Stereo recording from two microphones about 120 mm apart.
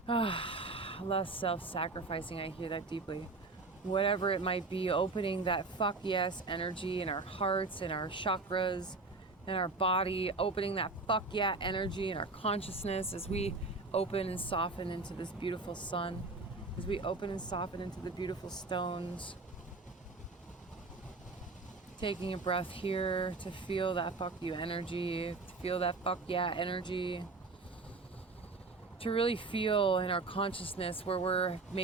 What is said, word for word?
Ah, less self-sacrificing. I hear that deeply. Whatever it might be, opening that fuck yes energy in our hearts and our chakras and our body, opening that fuck yeah energy in our consciousness as we open and soften into this beautiful sun, as we open and soften into the beautiful stones. Taking a breath here to feel that fuck you energy, to feel that fuck yeah energy, to really feel in our consciousness where we're making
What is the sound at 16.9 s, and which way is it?
Speech, 45° left (ahead or behind).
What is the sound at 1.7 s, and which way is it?
Speech, 45° left (ahead or behind).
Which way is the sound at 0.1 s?
50° left (ahead or behind).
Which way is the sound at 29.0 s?
50° left (ahead or behind).